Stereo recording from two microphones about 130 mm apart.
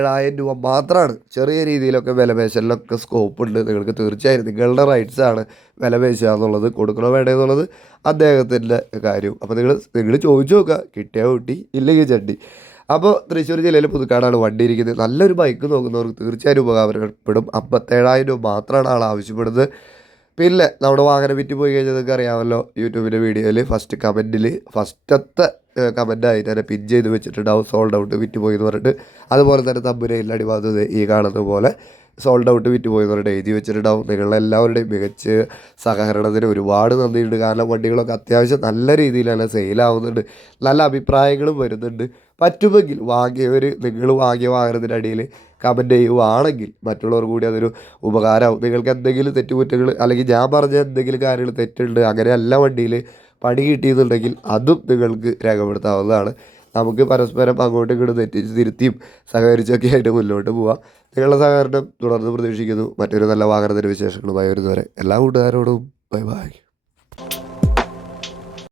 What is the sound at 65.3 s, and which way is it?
Speech, 45° right (ahead or behind).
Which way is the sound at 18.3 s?
5° left (ahead or behind).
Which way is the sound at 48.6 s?
10° left (ahead or behind).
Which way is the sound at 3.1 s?
5° left (ahead or behind).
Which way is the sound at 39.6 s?
10° left (ahead or behind).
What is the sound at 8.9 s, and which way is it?
Speech, 10° right (ahead or behind).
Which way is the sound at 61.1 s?
Centre (ahead or behind).